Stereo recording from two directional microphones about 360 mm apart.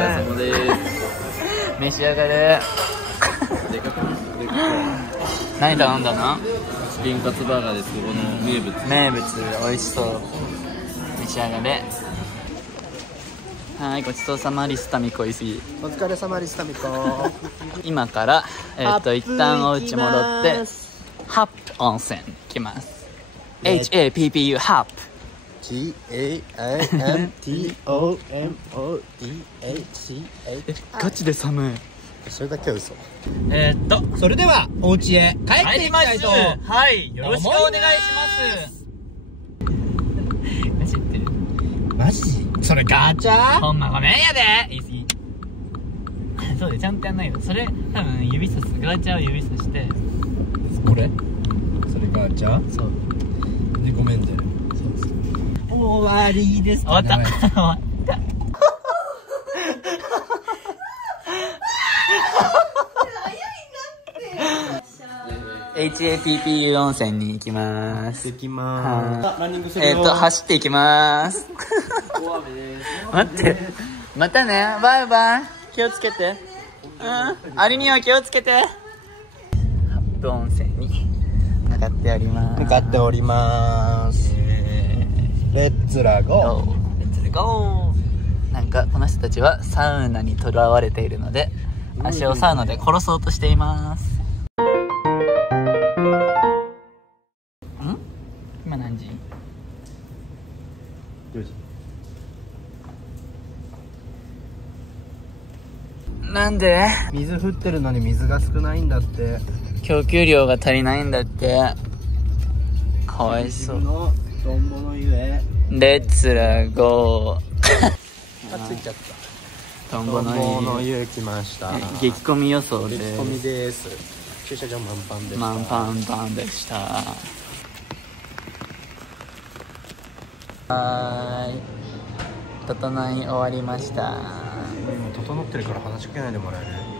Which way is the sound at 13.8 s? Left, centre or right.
Centre.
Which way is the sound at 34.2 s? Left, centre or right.
Centre.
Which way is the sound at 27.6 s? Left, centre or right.
Centre.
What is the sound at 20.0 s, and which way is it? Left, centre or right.
Speech, centre.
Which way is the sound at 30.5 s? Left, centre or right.
Centre.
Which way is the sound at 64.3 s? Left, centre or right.
Centre.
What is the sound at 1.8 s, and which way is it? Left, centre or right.
Speech, centre.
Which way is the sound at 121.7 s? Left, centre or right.
Centre.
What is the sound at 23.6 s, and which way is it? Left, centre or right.
A woman's voice, centre.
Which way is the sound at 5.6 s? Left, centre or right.
Centre.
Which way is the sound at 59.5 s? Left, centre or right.
Centre.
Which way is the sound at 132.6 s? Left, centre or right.
Centre.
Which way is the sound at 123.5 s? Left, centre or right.
Centre.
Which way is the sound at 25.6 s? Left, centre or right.
Centre.